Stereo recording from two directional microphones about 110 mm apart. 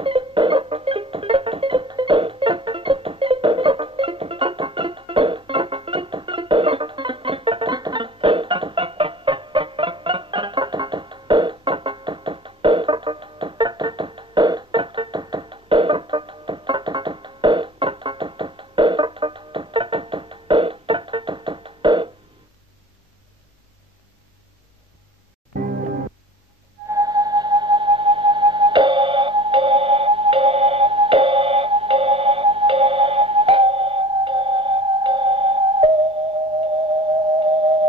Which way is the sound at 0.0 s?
50° right (ahead or behind).